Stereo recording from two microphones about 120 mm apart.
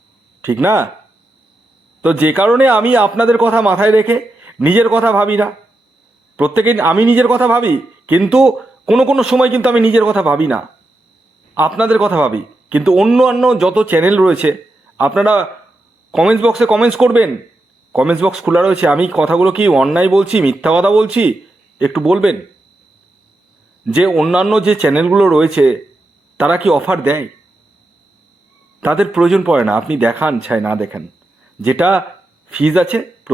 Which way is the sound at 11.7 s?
10° right (ahead or behind).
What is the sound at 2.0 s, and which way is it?
A man's voice, 15° right (ahead or behind).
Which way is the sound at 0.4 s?
20° right (ahead or behind).